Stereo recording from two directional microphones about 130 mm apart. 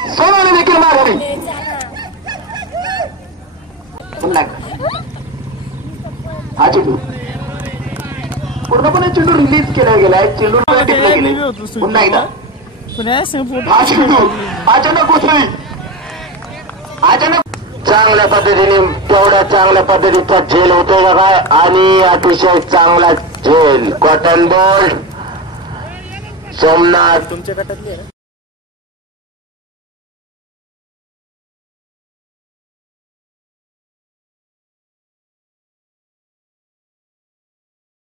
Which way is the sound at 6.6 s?
35° right (ahead or behind).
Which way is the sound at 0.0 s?
35° right (ahead or behind).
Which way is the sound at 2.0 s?
35° right (ahead or behind).